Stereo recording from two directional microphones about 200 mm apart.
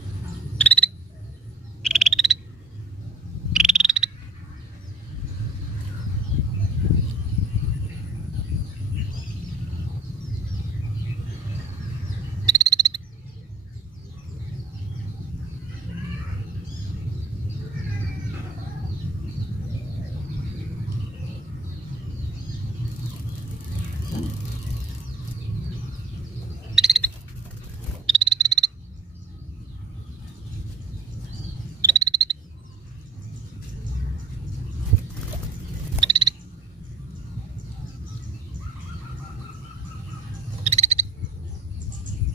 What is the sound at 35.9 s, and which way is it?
Frog, 25° right (ahead or behind).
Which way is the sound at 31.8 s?
20° right (ahead or behind).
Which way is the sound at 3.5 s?
5° right (ahead or behind).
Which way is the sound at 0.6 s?
5° left (ahead or behind).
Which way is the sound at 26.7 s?
Centre (ahead or behind).